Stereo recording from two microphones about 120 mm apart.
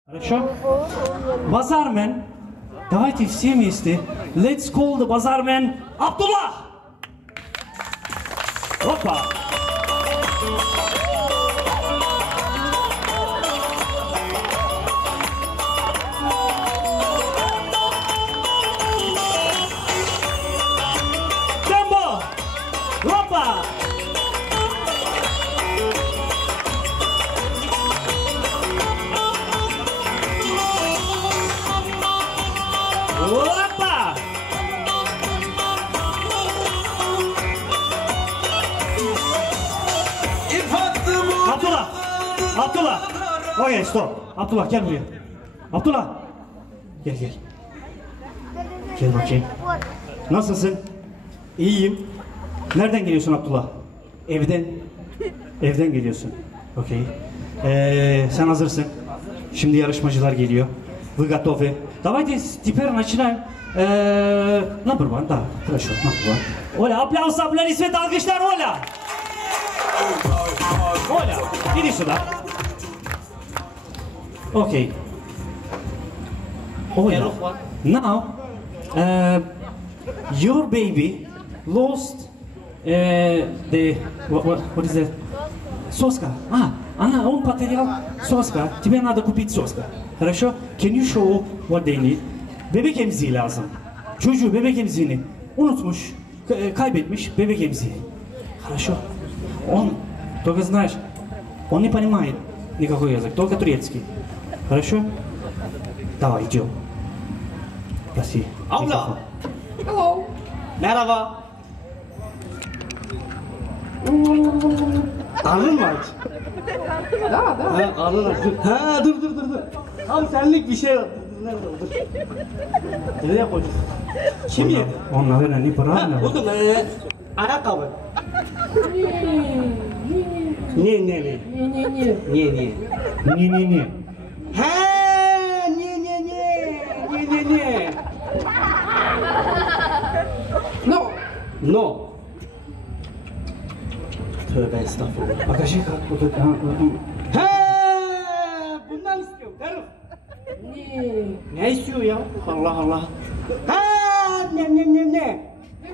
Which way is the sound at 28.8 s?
5° right (ahead or behind).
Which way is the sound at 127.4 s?
30° right (ahead or behind).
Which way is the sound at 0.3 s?
20° right (ahead or behind).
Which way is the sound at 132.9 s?
30° right (ahead or behind).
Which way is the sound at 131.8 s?
30° right (ahead or behind).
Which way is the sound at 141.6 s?
40° right (ahead or behind).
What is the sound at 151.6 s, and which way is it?
A man's voice, 35° right (ahead or behind).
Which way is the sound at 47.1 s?
5° right (ahead or behind).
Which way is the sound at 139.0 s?
25° right (ahead or behind).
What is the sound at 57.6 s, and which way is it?
A man's voice, 5° right (ahead or behind).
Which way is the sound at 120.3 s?
30° left (ahead or behind).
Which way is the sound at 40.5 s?
5° right (ahead or behind).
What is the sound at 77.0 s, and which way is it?
A man's voice, 5° right (ahead or behind).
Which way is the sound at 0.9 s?
5° right (ahead or behind).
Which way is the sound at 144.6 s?
45° right (ahead or behind).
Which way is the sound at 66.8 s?
5° right (ahead or behind).